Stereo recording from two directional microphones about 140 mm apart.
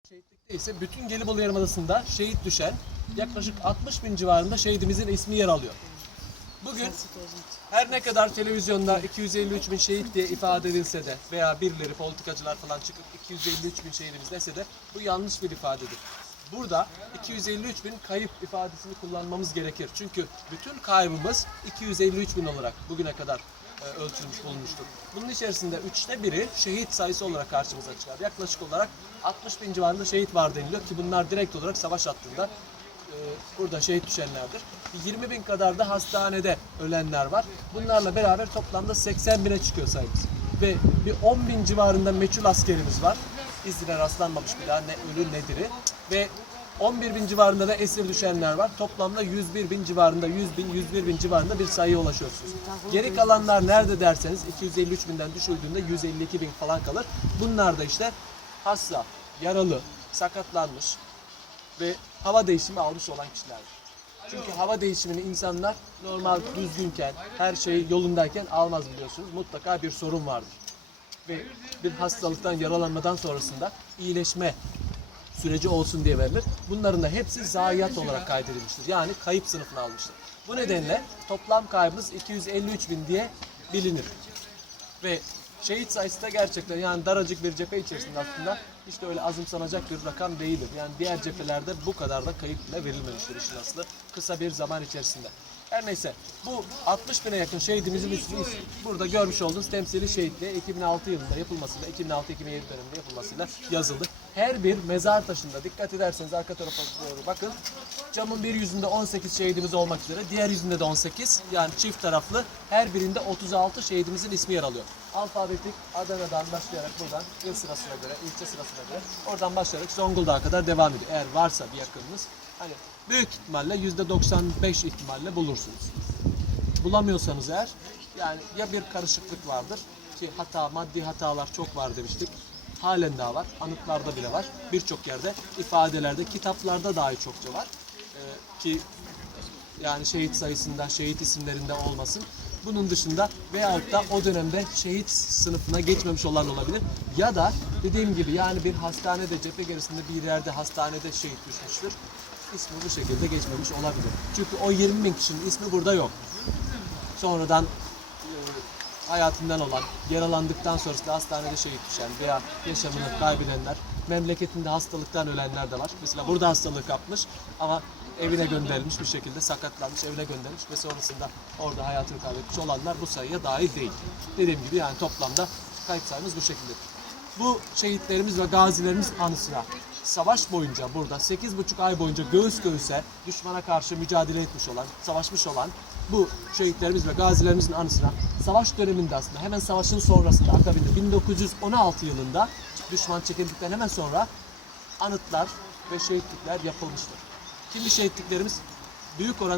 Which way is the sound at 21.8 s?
20° right (ahead or behind).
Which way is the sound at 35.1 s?
20° right (ahead or behind).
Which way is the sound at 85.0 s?
20° right (ahead or behind).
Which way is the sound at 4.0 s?
25° right (ahead or behind).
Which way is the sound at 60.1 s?
20° right (ahead or behind).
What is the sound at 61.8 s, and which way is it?
Speech, 15° right (ahead or behind).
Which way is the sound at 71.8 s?
20° right (ahead or behind).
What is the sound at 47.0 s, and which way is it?
A man's voice, 15° right (ahead or behind).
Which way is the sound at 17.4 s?
20° right (ahead or behind).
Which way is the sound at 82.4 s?
15° right (ahead or behind).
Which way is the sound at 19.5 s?
20° right (ahead or behind).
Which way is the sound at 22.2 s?
20° right (ahead or behind).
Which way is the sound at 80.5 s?
20° right (ahead or behind).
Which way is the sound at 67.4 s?
20° right (ahead or behind).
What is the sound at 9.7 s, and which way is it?
Speech, 15° right (ahead or behind).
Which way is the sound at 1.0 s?
25° right (ahead or behind).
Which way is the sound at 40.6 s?
20° right (ahead or behind).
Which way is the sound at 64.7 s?
20° right (ahead or behind).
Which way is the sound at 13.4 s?
20° right (ahead or behind).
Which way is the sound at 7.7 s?
20° right (ahead or behind).